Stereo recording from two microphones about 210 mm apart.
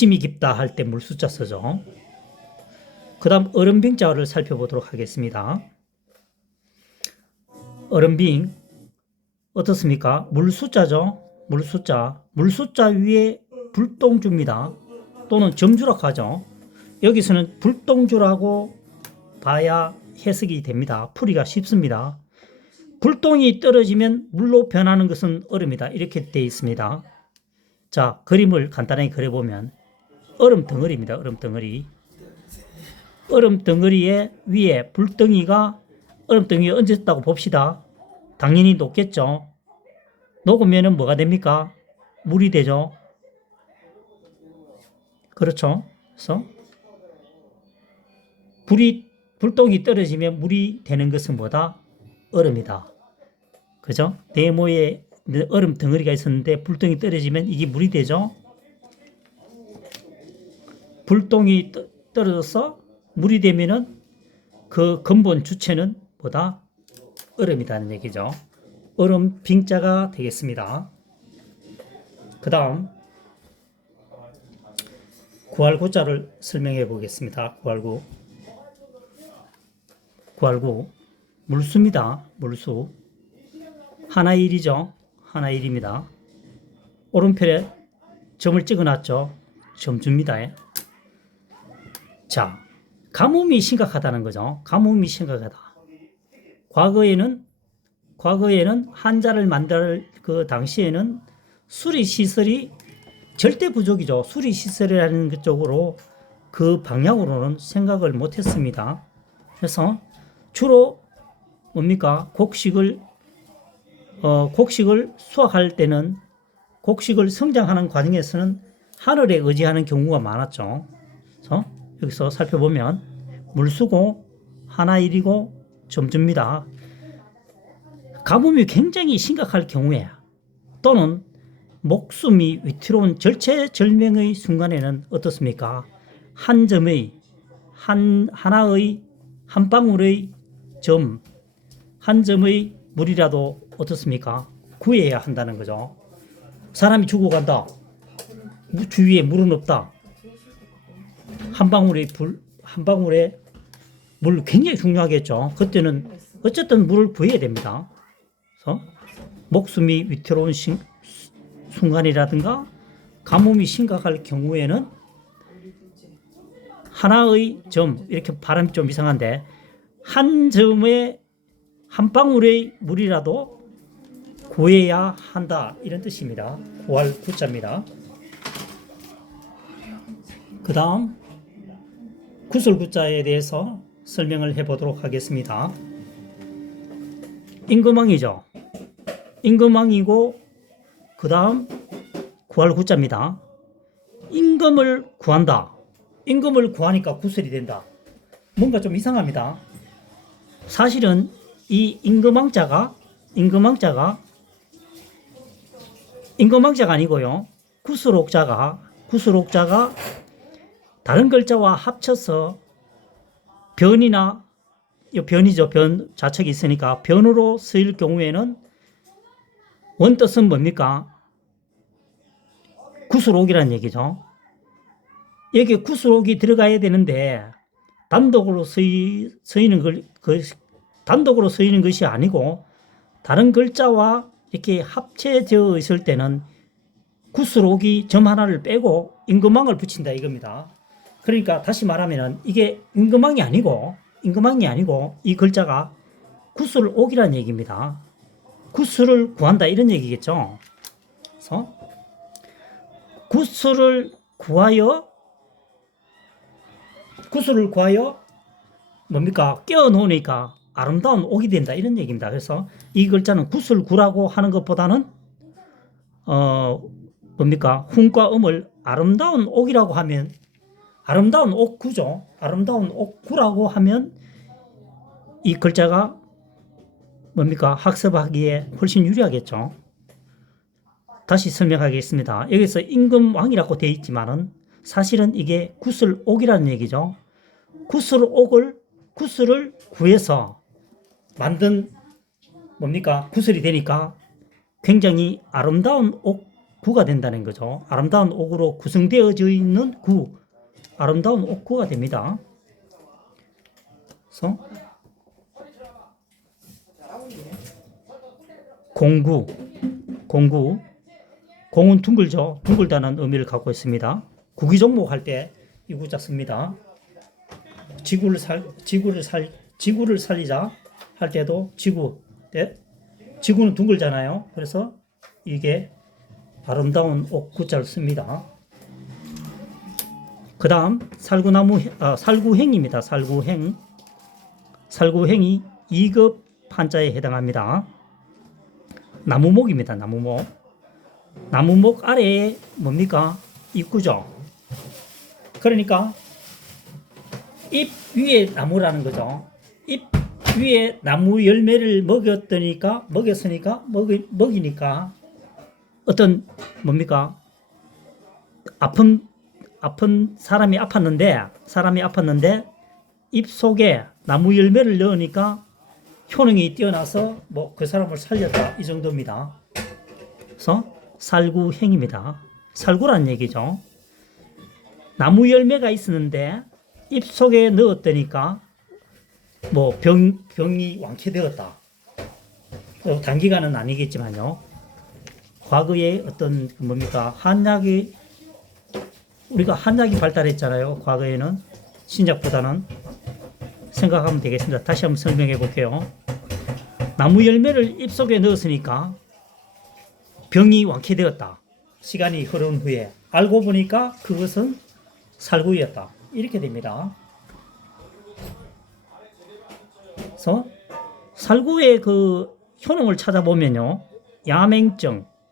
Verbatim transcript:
힘이 깊다 할 때 물 숫자 쓰죠. 그 다음 얼음빙 자를 살펴보도록 하겠습니다. 얼음빙 어떻습니까? 물 숫자죠. 물 숫자. 물 숫자 위에 불똥주입니다. 또는 점주라고 하죠. 여기서는 불똥주라고 봐야 해석이 됩니다. 풀이가 쉽습니다. 불똥이 떨어지면 물로 변하는 것은 얼음이다. 이렇게 되어 있습니다. 자, 그림을 간단하게 그려보면 얼음 덩어리입니다. 얼음 덩어리. 얼음 덩어리의 위에 불덩이가 얼음 덩이에 얹었다고 봅시다. 당연히 녹겠죠. 녹으면 뭐가 됩니까? 물이 되죠. 그렇죠. 그래서 불이, 불똥이 떨어지면 물이 되는 것은 뭐다? 얼음이다. 그죠? 네모에 얼음 덩어리가 있었는데 불똥이 떨어지면 이게 물이 되죠. 불똥이 떨어져서 물이 되면은 그 근본 주체는 뭐다? 얼음이라는 얘기죠. 얼음 빙자가 되겠습니다. 그 다음 구할구자를 설명해 보겠습니다. 구할구. 구할구. 물수입니다. 물수. 하나의 일이죠. 하나의 일입니다. 오른편에 점을 찍어놨죠. 점주입니다. 자, 가뭄이 심각하다는 거죠. 가뭄이 심각하다. 과거에는 과거에는 한자를 만들 그 당시에는 수리 시설이 절대 부족이죠. 수리 시설이라는 것 쪽으로 그 방향으로는 생각을 못했습니다. 그래서 주로 뭡니까? 곡식을 어, 곡식을 수확할 때는 곡식을 성장하는 과정에서는 하늘에 의지하는 경우가 많았죠. 그래서 여기서 살펴보면 물수고 하나일이고 점주입니다. 가뭄이 굉장히 심각할 경우에 또는 목숨이 위태로운 절체절명의 순간에는 어떻습니까? 한 점의 한 하나의 한 방울의 점, 한 점의 물이라도 어떻습니까? 구해야 한다는 거죠. 사람이 죽어간다. 주위에 물은 없다. 한 방울의 불, 한 방울의 물 굉장히 중요하겠죠. 그때는 어쨌든 물을 구해야 됩니다. 그래서 목숨이 위태로운 신, 순간이라든가 가뭄이 심각할 경우에는 하나의 점, 이렇게 발음이 좀 이상한데 한 점의 한 방울의 물이라도 구해야 한다, 이런 뜻입니다. 구할 구자입니다. 그 다음 구술구자에 대해서 설명을 해보도록 하겠습니다. 임금왕이죠. 임금왕이고 그 다음 구할 구자입니다. 임금을 구한다. 임금을 구하니까 구술이 된다. 뭔가 좀 이상합니다. 사실은 이 임금왕자가 임금왕자가 임금왕자가 아니고요. 구술옥자가 구술옥자가 다른 글자와 합쳐서 변이나 변이죠. 변 자척이 있으니까 변으로 쓰일 경우에는 원뜻은 뭡니까? 구슬옥이라는 얘기죠. 여기 구슬옥이 들어가야 되는데 단독으로 서이, 서이는 걸, 그, 단독으로 서이는 것이 아니고 다른 글자와 이렇게 합쳐져 있을 때는 구슬옥이 점 하나를 빼고 임금왕을 붙인다 이겁니다. 그러니까 다시 말하면은 이게 임금왕이 아니고 임금왕이 아니고 이 글자가 구슬옥이라는 얘기입니다. 구슬을 구한다 이런 얘기겠죠. 그래서 구슬을 구하여 구슬을 구하여 뭡니까? 껴 놓으니까 아름다운 옥이 된다 이런 얘기입니다. 그래서 이 글자는 구슬구라고 하는 것보다는 어 뭡니까? 훈과 음을 아름다운 옥이라고 하면 아름다운 옥구죠. 아름다운 옥구라고 하면 이 글자가 뭡니까? 학습하기에 훨씬 유리하겠죠. 다시 설명하겠습니다. 여기서 임금왕이라고 되어 있지만은 사실은 이게 구슬옥이라는 얘기죠. 구슬옥을 구슬을 구해서 만든 뭡니까? 구슬이 되니까 굉장히 아름다운 옥구가 된다는 거죠. 아름다운 옥으로 구성되어져 있는 구, 아름다운 옥구가 됩니다. 그래서 공구, 공구, 공은 둥글죠. 둥글다는 의미를 갖고 있습니다. 구기 종목 할 때 이 구자 씁니다. 지구를 살, 지구를 살, 지구를 살리자 할 때도 지구, 때 지구는 둥글잖아요. 그래서 이게 아름다운 옥구자를 씁니다. 그 다음 살구나무, 아, 살구행입니다. 살구행, 살구행이 이 급 한자에 해당합니다. 나무목입니다. 나무목. 나무목 아래에 뭡니까? 입구죠. 그러니까 잎 위에 나무라는 거죠. 잎 위에 나무 열매를 먹였더니까 먹였으니까 먹이, 먹이니까 어떤 뭡니까? 아픈 아픈 사람이 아팠는데 사람이 아팠는데 잎 속에 나무 열매를 넣으니까 효능이 뛰어나서 뭐 그 사람을 살렸다 이 정도입니다. 그래서 살구행입니다. 살구라는 얘기죠. 나무 열매가 있었는데 잎 속에 넣었더니까 뭐 병, 병이 완쾌되었다. 단기간은 아니겠지만요. 과거에 어떤 뭡니까? 한약이 우리가 한약이 발달했잖아요. 과거에는 신약보다는 생각하면 되겠습니다. 다시 한번 설명해 볼게요. 나무 열매를 잎 속에 넣었으니까 병이 완쾌되었다. 시간이 흐른 후에 알고 보니까 그것은 살구였다. 이렇게 됩니다. 그래서 살구의 그 효능을 찾아보면요. 야맹증,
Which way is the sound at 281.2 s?
55° left (ahead or behind).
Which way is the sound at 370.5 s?
55° left (ahead or behind).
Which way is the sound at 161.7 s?
55° left (ahead or behind).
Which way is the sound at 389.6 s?
55° left (ahead or behind).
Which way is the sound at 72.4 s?
45° left (ahead or behind).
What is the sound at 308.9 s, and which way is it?
A man's voice, 50° left (ahead or behind).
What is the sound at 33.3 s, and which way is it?
Speech, 60° left (ahead or behind).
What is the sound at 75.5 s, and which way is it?
Speech, 45° left (ahead or behind).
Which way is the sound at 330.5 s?
50° left (ahead or behind).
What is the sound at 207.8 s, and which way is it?
Speech, 60° left (ahead or behind).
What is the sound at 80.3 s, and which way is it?
Speech, 55° left (ahead or behind).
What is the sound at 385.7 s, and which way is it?
Speech, 55° left (ahead or behind).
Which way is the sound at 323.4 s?
45° left (ahead or behind).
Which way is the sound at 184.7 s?
45° left (ahead or behind).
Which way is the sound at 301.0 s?
55° left (ahead or behind).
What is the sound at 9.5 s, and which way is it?
Speech, 55° left (ahead or behind).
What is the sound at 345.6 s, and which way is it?
Speech, 45° left (ahead or behind).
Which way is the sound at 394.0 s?
55° left (ahead or behind).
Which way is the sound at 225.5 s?
55° left (ahead or behind).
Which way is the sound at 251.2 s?
45° left (ahead or behind).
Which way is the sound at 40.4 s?
60° left (ahead or behind).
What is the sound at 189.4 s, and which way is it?
Speech, 55° left (ahead or behind).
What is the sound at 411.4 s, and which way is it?
Speech, 55° left (ahead or behind).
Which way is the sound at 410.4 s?
50° left (ahead or behind).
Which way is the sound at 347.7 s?
45° left (ahead or behind).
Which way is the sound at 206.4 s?
55° left (ahead or behind).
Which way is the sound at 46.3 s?
55° left (ahead or behind).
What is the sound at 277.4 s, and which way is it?
Speech, 55° left (ahead or behind).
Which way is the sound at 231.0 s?
55° left (ahead or behind).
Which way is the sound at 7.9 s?
55° left (ahead or behind).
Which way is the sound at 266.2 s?
55° left (ahead or behind).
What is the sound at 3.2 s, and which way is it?
Speech, 50° left (ahead or behind).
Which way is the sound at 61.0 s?
55° left (ahead or behind).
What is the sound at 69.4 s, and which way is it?
Speech, 50° left (ahead or behind).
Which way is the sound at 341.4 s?
55° left (ahead or behind).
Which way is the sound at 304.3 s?
45° left (ahead or behind).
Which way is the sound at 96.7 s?
55° left (ahead or behind).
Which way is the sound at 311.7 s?
55° left (ahead or behind).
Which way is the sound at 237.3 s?
55° left (ahead or behind).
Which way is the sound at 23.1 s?
55° left (ahead or behind).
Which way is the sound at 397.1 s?
55° left (ahead or behind).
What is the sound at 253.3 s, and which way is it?
Speech, 60° left (ahead or behind).